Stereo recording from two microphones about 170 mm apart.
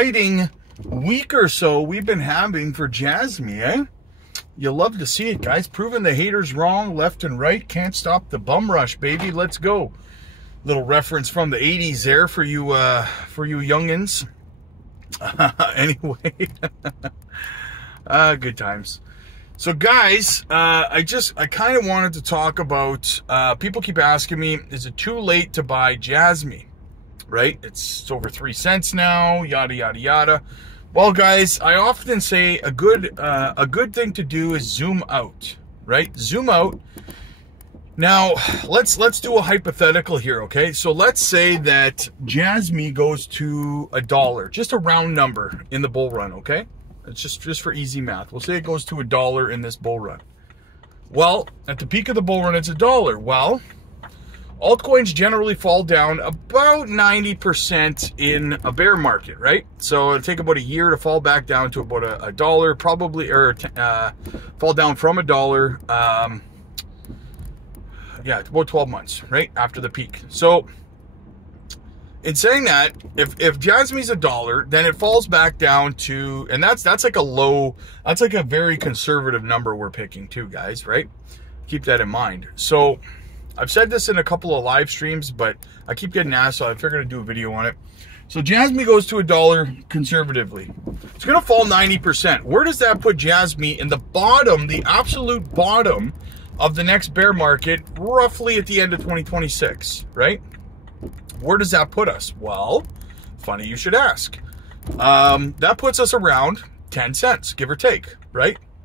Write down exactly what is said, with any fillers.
Exciting week or so we've been having for Jazmy, eh? You love to see it, guys. Proving the haters wrong left and right. Can't stop the bum rush, baby. Let's go. Little reference from the eighties there for you, uh, for you youngins. Uh, anyway, uh, good times. So, guys, uh, I just I kind of wanted to talk about. Uh, people keep asking me, is it too late to buy Jazmy? Right? It's, it's over three cents now. Yada yada yada. Well, guys, I often say a good uh, a good thing to do is zoom out, right? Zoom out. Now, let's let's do a hypothetical here, okay? So let's say that Jazmy goes to a dollar, just a round number in the bull run, okay? It's just just for easy math. We'll say it goes to a dollar in this bull run. Well, at the peak of the bull run, it's a dollar. Well, altcoins generally fall down about ninety percent in a bear market, right? So it'll take about a year to fall back down to about a, a dollar, probably, or uh, fall down from a dollar. Um, yeah, it's about twelve months, right? After the peak. So in saying that, if, if Jazmy's a dollar, then it falls back down to, and that's, that's like a low, that's like a very conservative number we're picking too, guys, right? Keep that in mind. So I've said this in a couple of live streams, but I keep getting asked, so I figured I'd do a video on it. So Jazmy goes to a dollar conservatively. It's going to fall ninety percent. Where does that put Jazmy in the bottom, the absolute bottom of the next bear market, roughly at the end of twenty twenty-six, right? Where does that put us? Well, funny you should ask. Um, that puts us around ten cents, give or take, right?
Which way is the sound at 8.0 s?
25° right (ahead or behind).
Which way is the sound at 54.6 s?
25° right (ahead or behind).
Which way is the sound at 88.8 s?
25° right (ahead or behind).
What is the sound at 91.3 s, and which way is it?
Speech, 20° right (ahead or behind).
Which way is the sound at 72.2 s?
20° right (ahead or behind).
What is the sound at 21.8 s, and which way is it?
Speech, 20° right (ahead or behind).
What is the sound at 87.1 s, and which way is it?
Speech, 30° right (ahead or behind).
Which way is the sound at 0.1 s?
20° right (ahead or behind).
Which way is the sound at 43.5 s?
20° right (ahead or behind).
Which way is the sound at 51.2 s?
25° right (ahead or behind).